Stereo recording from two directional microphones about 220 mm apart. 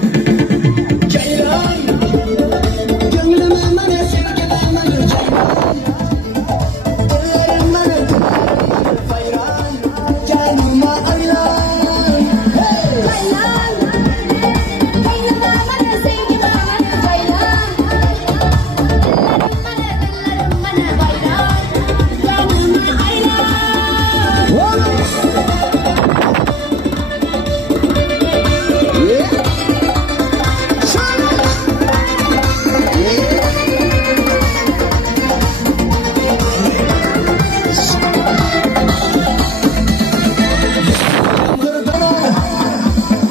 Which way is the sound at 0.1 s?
55° right (ahead or behind).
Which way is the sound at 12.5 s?
35° left (ahead or behind).